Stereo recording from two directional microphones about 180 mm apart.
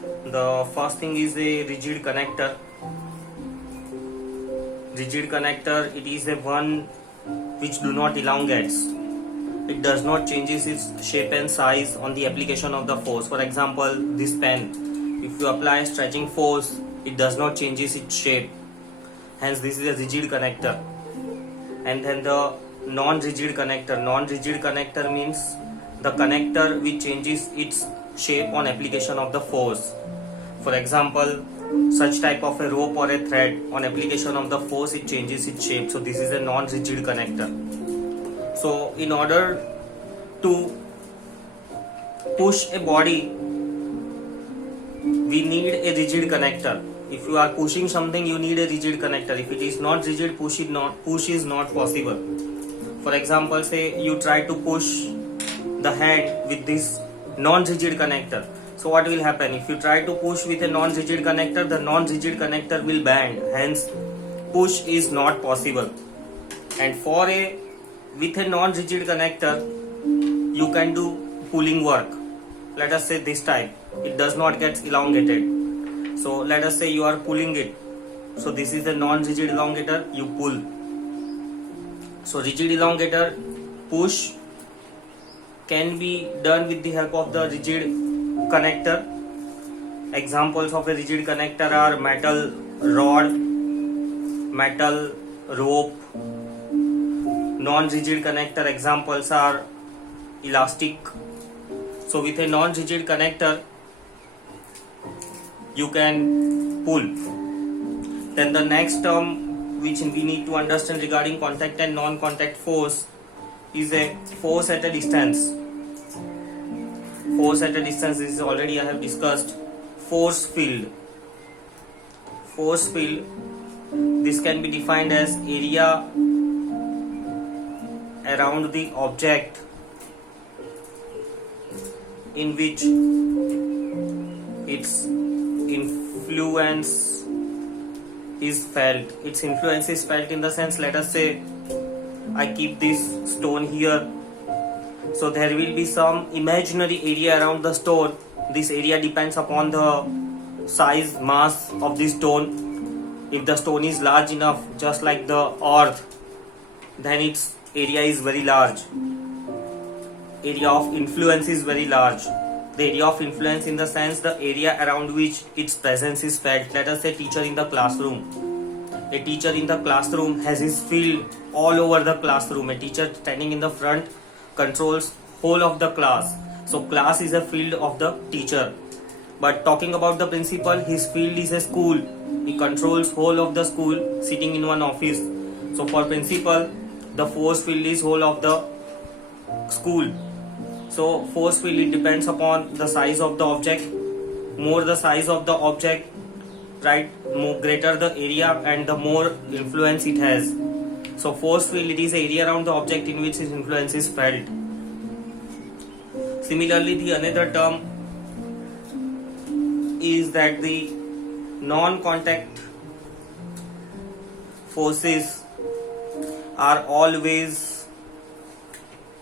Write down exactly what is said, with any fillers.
The first thing is a rigid connector. Rigid connector, it is a one which do not elongates. It does not changes its shape and size on the application of the force. For example, this pen, if you apply stretching force, it does not changes its shape. Hence this is a rigid connector. And then the non-rigid connector. Non-rigid connector means the connector which changes its shape on application of the force. For example, such type of a rope or a thread, on application of the force it changes its shape. So this is a non-rigid connector. So in order to push a body, we need a rigid connector. If you are pushing something, you need a rigid connector. If it is not rigid, push it not push is not possible. For example, say you try to push the hand with this non-rigid connector. So what will happen? If you try to push with a non-rigid connector, the non-rigid connector will bend. Hence, push is not possible. And for a with a non-rigid connector, you can do pulling work. Let us say this type. It does not get elongated. So let us say you are pulling it. So this is a non-rigid elongator. You pull. So rigid elongator push can be done with the help of the rigid connector. Examples of a rigid connector are metal rod, metal rope. Non-rigid connector examples are elastic. So with a non-rigid connector, you can pull. Then the next term which we need to understand regarding contact and non-contact force is a force at a distance. Force at a distance is already I have discussed. Force field. Force field, this can be defined as area around the object in which its influence is felt. Its influence is felt in the sense, let us say I keep this stone here. So there will be some imaginary area around the stone. This area depends upon the size, mass of the stone. If the stone is large enough, just like the earth, then its area is very large. Area of influence is very large. The area of influence in the sense the area around which its presence is felt. Let us say teacher in the classroom. A teacher in the classroom has his field all over the classroom. A teacher standing in the front controls whole of the class. So class is a field of the teacher. But talking about the principal, his field is a school. He controls whole of the school sitting in one office. So for principal, the force field is whole of the school. So force field, it depends upon the size of the object. More the size of the object, right, more greater the area and the more influence it has. So force field, it is area around the object in which its influence is felt. Similarly, the another term is that the non-contact forces are always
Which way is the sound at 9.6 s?
15° left (ahead or behind).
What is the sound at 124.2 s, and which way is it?
Speech, 15° left (ahead or behind).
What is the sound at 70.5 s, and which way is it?
A man's voice, 20° left (ahead or behind).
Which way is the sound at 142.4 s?
20° left (ahead or behind).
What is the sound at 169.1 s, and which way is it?
Speech, 20° left (ahead or behind).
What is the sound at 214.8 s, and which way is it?
Speech, 15° left (ahead or behind).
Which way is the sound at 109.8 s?
15° left (ahead or behind).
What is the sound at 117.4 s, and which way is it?
A man's voice, 10° left (ahead or behind).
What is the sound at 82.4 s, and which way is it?
A man's voice, 25° left (ahead or behind).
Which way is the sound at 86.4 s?
25° left (ahead or behind).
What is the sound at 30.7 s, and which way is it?
Speech, 30° left (ahead or behind).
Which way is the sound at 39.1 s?
20° left (ahead or behind).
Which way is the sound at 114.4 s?
20° left (ahead or behind).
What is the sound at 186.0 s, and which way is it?
Speech, 25° left (ahead or behind).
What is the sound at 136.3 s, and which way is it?
A man's voice, 15° left (ahead or behind).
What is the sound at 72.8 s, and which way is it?
A man's voice, 15° left (ahead or behind).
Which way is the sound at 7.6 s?
15° left (ahead or behind).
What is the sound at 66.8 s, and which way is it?
A man's voice, 25° left (ahead or behind).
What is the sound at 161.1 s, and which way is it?
Speech, 20° left (ahead or behind).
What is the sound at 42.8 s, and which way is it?
A man's voice, 15° left (ahead or behind).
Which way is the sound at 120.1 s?
20° left (ahead or behind).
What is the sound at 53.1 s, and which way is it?
Speech, 30° left (ahead or behind).